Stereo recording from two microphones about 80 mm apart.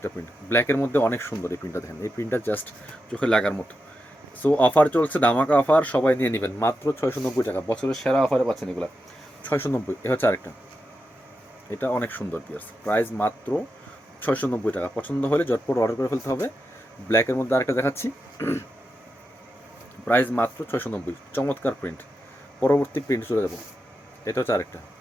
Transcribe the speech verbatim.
Print ব্ল্যাকের মধ্যে অনেক সুন্দর এই প্রিন্টটা দেখেন, এই প্রিন্টটা জাস্ট চোখে লাগার মতো। সো অফার চলছে, ধামাকা অফার, সবাই নিয়ে নেবেন মাত্র ছয়শো নব্বই টাকা, বছরের সেরা অফারে পাচ্ছেন এগুলো ছয়শো নব্বই। এ হচ্ছে আরেকটা, এটা অনেক সুন্দর পিয়ার্স, প্রাইস মাত্র ছয়শো নব্বই টাকা। পছন্দ হলে ঝটপট অর্ডার করে ফেলতে হবে। ব্ল্যাকের মধ্যে আরেকটা দেখাচ্ছি, প্রাইস মাত্র ছয়শো নব্বই, চমৎকার প্রিন্ট। পরবর্তী প্রিন্ট চলে যাব, এটা হচ্ছে আরেকটা,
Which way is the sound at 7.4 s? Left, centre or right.
Left.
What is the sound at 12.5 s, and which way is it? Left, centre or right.
Speech, left.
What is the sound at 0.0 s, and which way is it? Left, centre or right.
Speech, left.